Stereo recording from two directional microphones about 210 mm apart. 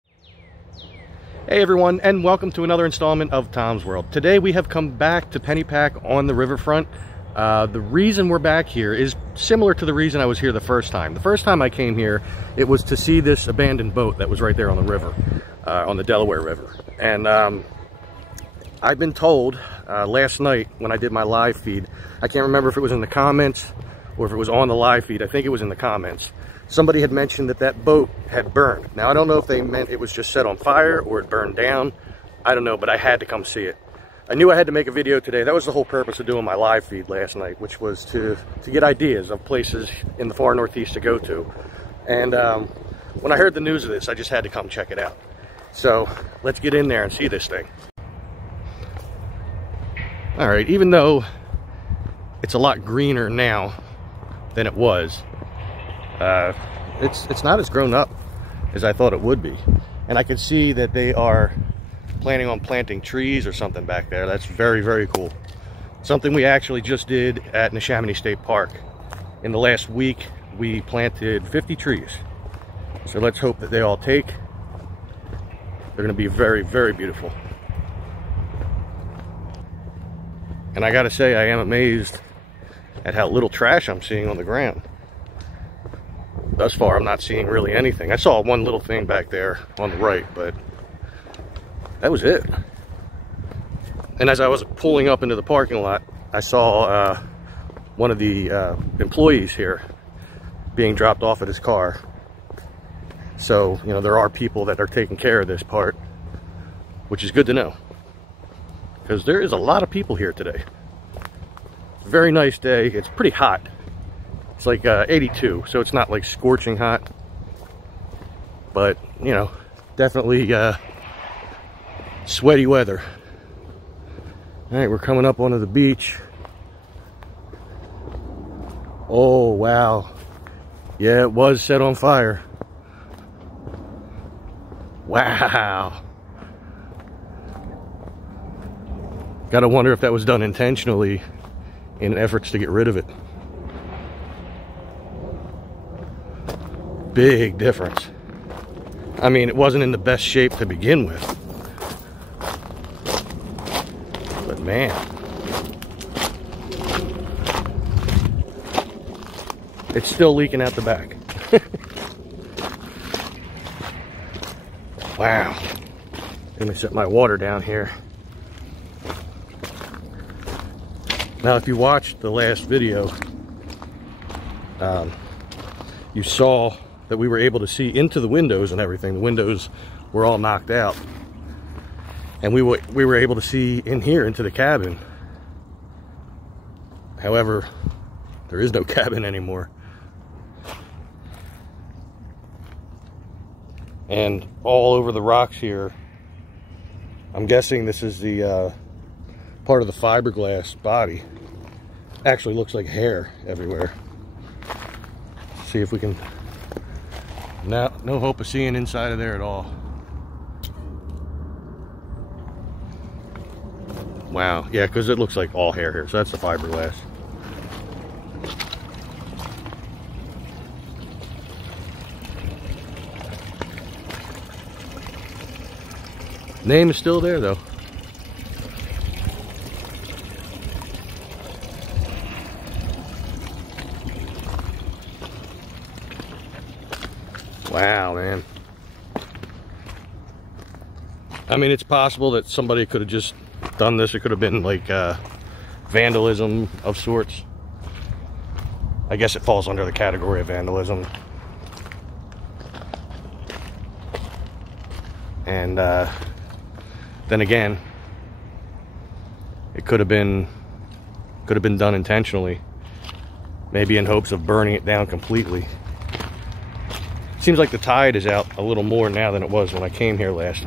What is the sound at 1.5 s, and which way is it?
Speech, 5° right (ahead or behind).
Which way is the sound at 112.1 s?
10° right (ahead or behind).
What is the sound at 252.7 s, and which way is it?
Walk, centre (ahead or behind).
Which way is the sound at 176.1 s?
25° left (ahead or behind).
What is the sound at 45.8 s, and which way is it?
Speech, 15° right (ahead or behind).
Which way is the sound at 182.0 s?
5° left (ahead or behind).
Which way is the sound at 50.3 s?
5° right (ahead or behind).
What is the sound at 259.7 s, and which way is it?
Speech, 5° left (ahead or behind).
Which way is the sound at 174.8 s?
15° left (ahead or behind).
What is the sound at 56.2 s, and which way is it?
Speech, 5° right (ahead or behind).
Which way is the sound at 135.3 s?
10° right (ahead or behind).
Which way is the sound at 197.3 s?
15° left (ahead or behind).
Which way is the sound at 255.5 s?
15° left (ahead or behind).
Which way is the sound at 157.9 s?
5° right (ahead or behind).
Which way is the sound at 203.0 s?
25° left (ahead or behind).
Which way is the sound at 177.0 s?
15° left (ahead or behind).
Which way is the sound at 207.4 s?
5° left (ahead or behind).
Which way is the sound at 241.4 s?
30° left (ahead or behind).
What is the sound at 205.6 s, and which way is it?
Speech, 15° left (ahead or behind).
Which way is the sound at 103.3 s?
15° right (ahead or behind).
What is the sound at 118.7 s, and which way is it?
Speech, 10° right (ahead or behind).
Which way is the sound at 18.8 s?
15° right (ahead or behind).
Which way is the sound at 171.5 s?
15° left (ahead or behind).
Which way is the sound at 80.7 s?
Centre (ahead or behind).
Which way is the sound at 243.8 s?
10° left (ahead or behind).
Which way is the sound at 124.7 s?
5° right (ahead or behind).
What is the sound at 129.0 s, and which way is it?
Speech, 20° right (ahead or behind).